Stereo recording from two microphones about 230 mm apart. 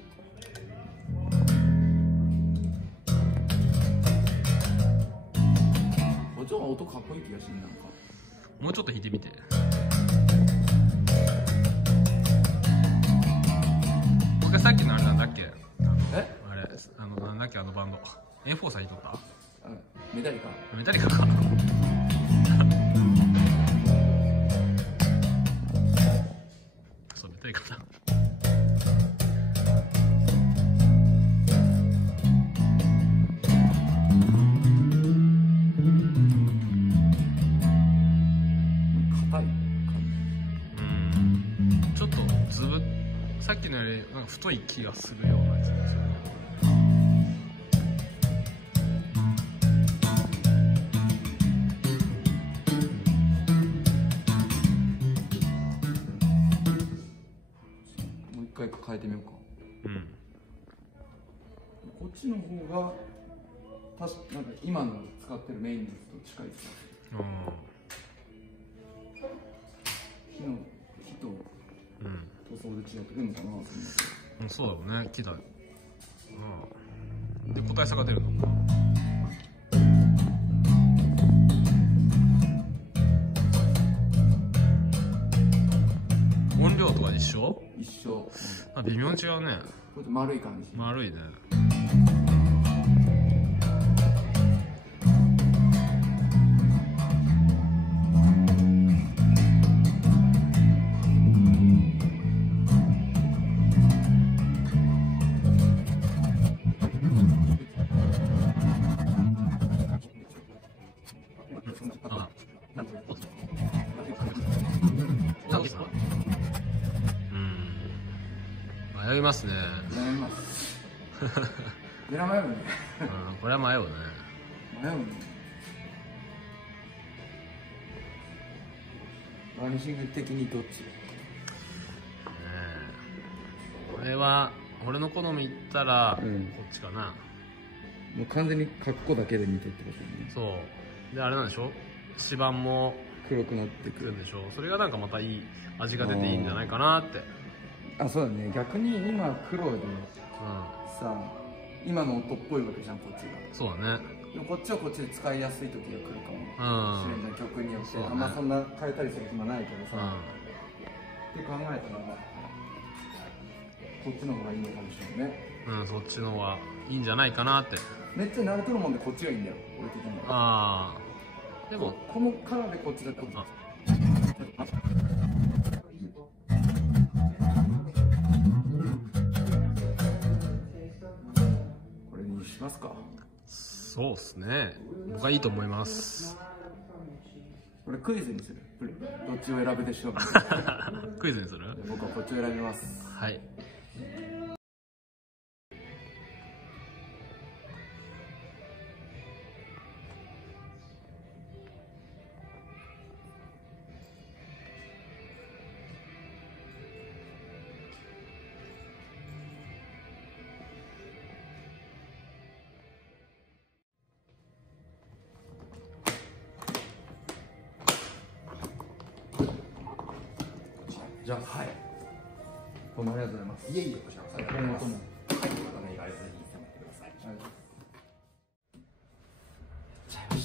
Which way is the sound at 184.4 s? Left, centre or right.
Centre.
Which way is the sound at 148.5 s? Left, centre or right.
Centre.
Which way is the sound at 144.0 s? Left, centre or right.
Centre.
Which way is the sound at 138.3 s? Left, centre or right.
Right.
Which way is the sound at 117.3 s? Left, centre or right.
Centre.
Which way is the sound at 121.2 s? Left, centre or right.
Centre.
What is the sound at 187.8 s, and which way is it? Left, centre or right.
A man's voice, centre.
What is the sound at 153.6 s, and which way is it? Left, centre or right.
Speech, centre.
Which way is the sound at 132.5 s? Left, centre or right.
Centre.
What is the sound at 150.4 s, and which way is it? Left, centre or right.
Speech, centre.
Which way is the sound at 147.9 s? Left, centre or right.
Right.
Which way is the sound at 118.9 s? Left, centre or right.
Centre.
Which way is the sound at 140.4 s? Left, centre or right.
Centre.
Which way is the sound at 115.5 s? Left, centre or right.
Centre.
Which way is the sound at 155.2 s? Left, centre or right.
Centre.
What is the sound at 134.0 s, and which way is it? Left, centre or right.
A man's voice, centre.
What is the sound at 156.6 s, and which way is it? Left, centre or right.
Speech, centre.